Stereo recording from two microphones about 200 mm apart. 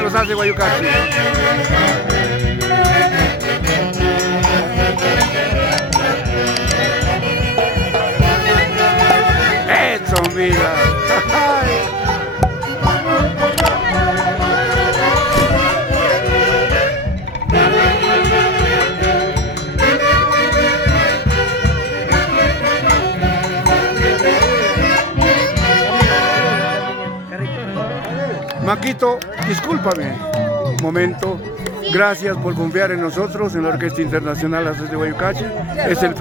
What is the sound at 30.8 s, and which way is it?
A man's voice, 10° right (ahead or behind).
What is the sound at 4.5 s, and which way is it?
Music, 55° right (ahead or behind).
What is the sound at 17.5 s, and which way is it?
Music, 55° left (ahead or behind).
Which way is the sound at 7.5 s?
45° right (ahead or behind).